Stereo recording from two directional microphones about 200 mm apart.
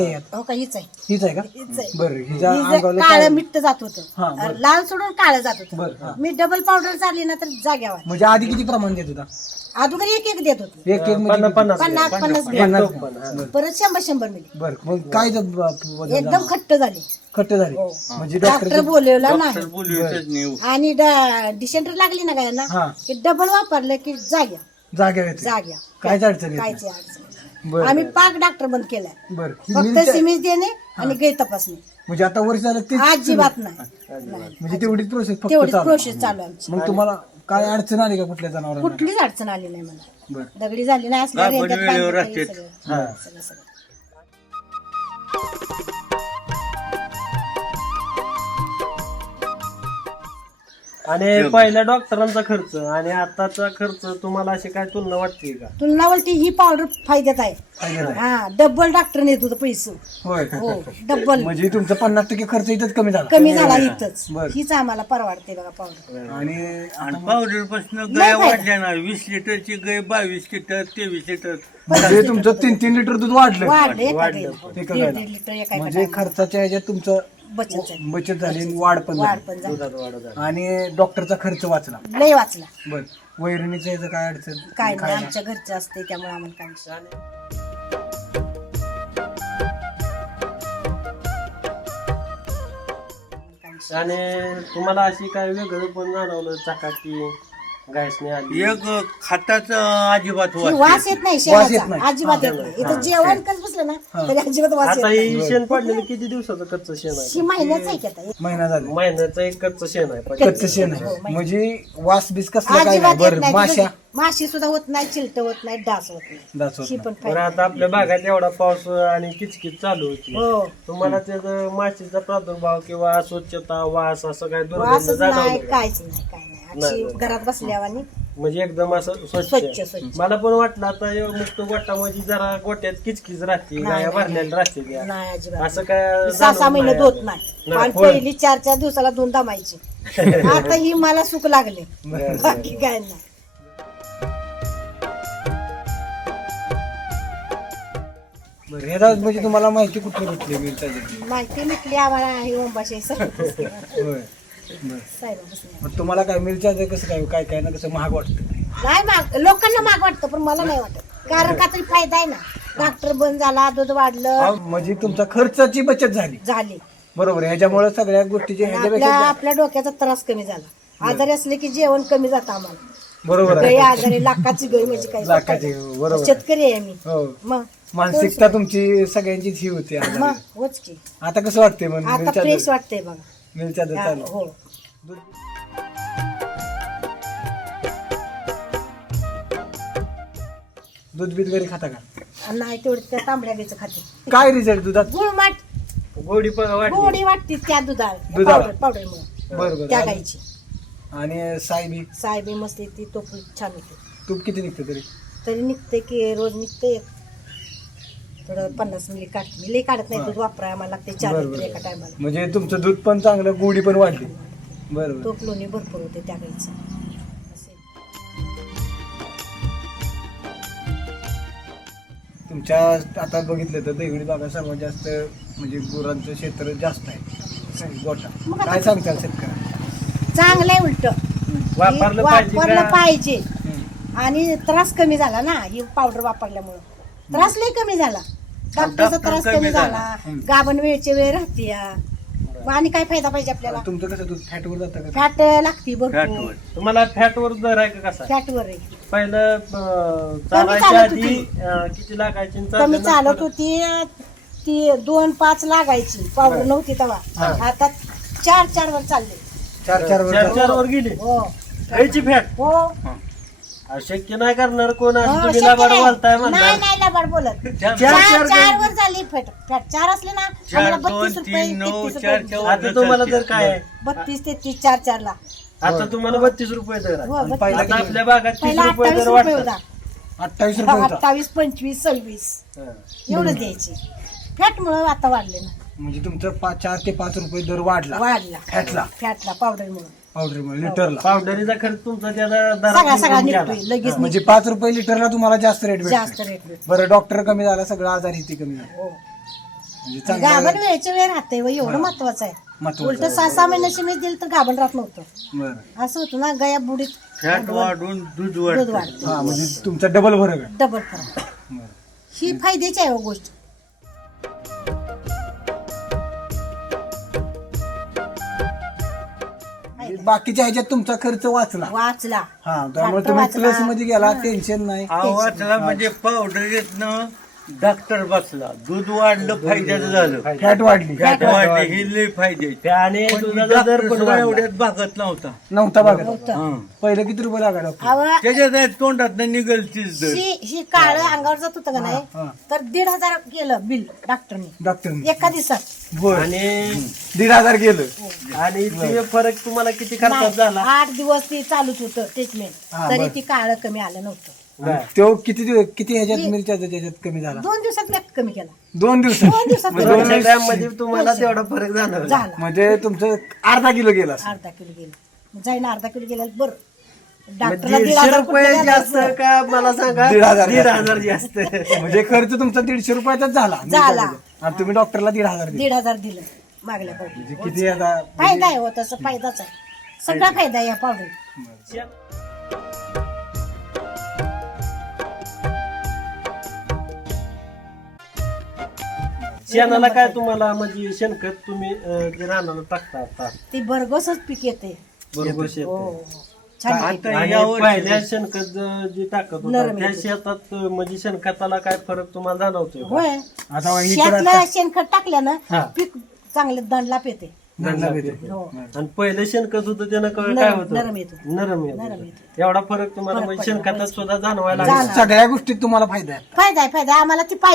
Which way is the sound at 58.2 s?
20° right (ahead or behind).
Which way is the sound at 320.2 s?
10° left (ahead or behind).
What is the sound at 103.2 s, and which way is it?
A woman's voice, 10° right (ahead or behind).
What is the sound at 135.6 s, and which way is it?
Speech, 5° left (ahead or behind).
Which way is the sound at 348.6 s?
10° left (ahead or behind).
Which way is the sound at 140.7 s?
35° right (ahead or behind).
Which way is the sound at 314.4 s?
Centre (ahead or behind).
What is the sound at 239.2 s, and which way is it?
Speech, 15° right (ahead or behind).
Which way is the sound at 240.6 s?
30° right (ahead or behind).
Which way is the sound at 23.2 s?
15° right (ahead or behind).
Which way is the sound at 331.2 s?
10° right (ahead or behind).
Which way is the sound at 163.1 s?
15° right (ahead or behind).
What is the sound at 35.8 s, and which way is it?
A woman's voice, 20° right (ahead or behind).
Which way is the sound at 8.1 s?
15° left (ahead or behind).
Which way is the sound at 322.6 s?
15° left (ahead or behind).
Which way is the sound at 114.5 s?
15° right (ahead or behind).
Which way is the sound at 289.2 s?
20° right (ahead or behind).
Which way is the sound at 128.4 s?
10° left (ahead or behind).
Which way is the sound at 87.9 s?
Centre (ahead or behind).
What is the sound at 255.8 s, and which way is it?
A child's voice, 20° right (ahead or behind).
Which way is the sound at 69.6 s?
5° right (ahead or behind).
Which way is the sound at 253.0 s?
15° right (ahead or behind).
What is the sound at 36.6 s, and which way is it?
A man's voice, 10° left (ahead or behind).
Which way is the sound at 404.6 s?
35° right (ahead or behind).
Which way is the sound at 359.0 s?
5° left (ahead or behind).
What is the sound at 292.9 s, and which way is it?
Speech, 20° right (ahead or behind).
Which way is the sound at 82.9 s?
10° left (ahead or behind).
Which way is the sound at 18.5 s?
15° right (ahead or behind).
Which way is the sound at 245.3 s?
35° right (ahead or behind).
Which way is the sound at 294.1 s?
Centre (ahead or behind).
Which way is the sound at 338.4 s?
15° right (ahead or behind).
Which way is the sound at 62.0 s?
10° left (ahead or behind).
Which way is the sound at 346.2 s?
10° left (ahead or behind).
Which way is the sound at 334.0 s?
5° right (ahead or behind).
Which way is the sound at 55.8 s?
20° right (ahead or behind).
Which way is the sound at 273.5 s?
10° left (ahead or behind).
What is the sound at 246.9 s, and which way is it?
A man's voice, centre (ahead or behind).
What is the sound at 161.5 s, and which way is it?
A woman's voice, 35° right (ahead or behind).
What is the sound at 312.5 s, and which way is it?
A woman's voice, 20° right (ahead or behind).